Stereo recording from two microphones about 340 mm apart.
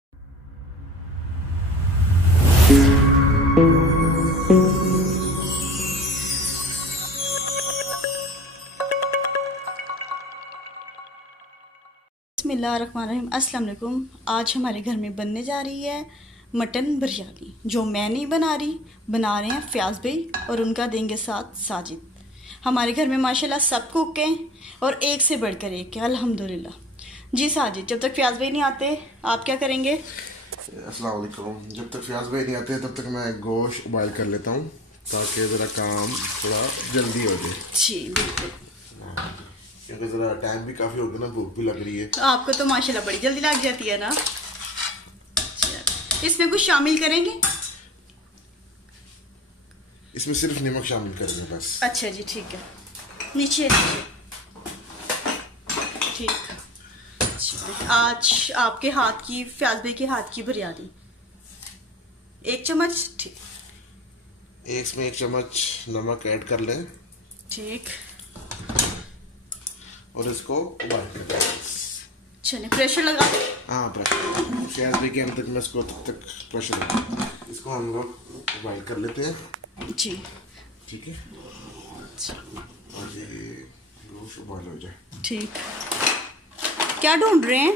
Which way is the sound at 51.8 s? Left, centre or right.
Centre.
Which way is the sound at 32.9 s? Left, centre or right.
Centre.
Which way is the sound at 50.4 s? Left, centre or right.
Left.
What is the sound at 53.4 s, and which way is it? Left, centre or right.
Speech, left.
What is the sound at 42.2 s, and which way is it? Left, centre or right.
A woman's voice, centre.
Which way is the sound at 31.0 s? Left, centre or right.
Centre.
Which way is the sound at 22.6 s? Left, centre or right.
Centre.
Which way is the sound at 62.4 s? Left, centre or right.
Centre.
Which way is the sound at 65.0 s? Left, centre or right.
Left.